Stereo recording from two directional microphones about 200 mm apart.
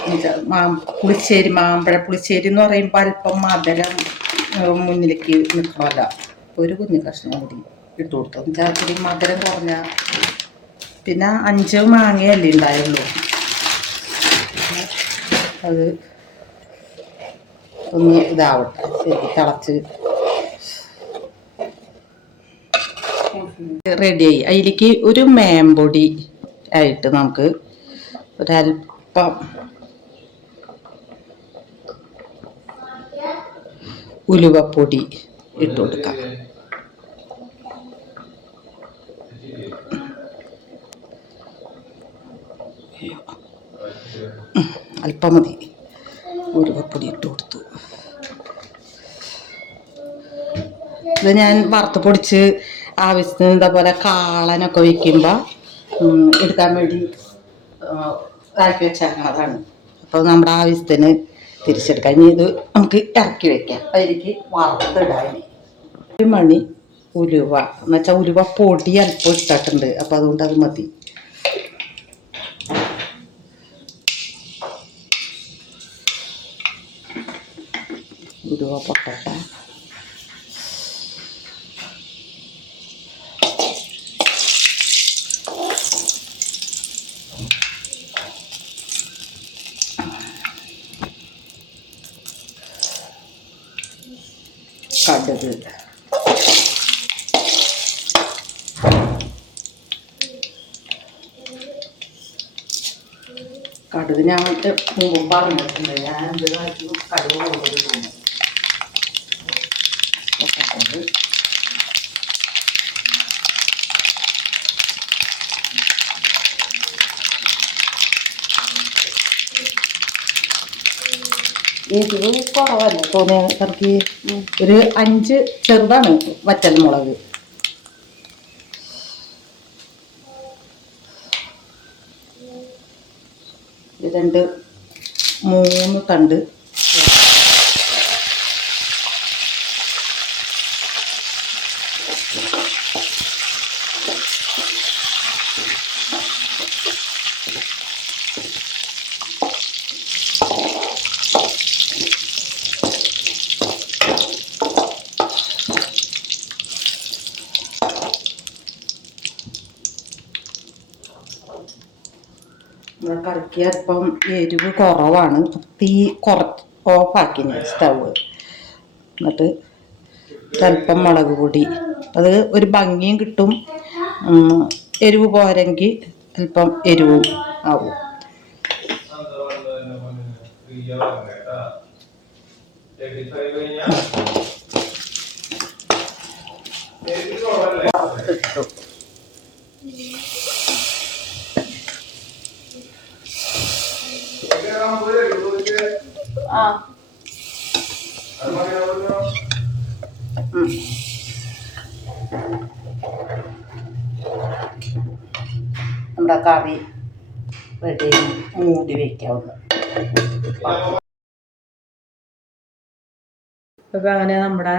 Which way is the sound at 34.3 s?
30° left (ahead or behind).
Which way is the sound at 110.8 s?
25° right (ahead or behind).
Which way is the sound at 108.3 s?
25° right (ahead or behind).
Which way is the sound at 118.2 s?
25° right (ahead or behind).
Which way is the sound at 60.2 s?
45° left (ahead or behind).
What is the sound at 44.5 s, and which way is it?
Throat clearing, 35° left (ahead or behind).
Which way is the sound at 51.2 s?
40° left (ahead or behind).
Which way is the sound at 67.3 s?
30° left (ahead or behind).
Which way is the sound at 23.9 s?
45° left (ahead or behind).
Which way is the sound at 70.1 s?
45° left (ahead or behind).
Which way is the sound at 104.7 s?
45° left (ahead or behind).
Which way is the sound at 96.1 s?
15° right (ahead or behind).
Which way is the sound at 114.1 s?
25° right (ahead or behind).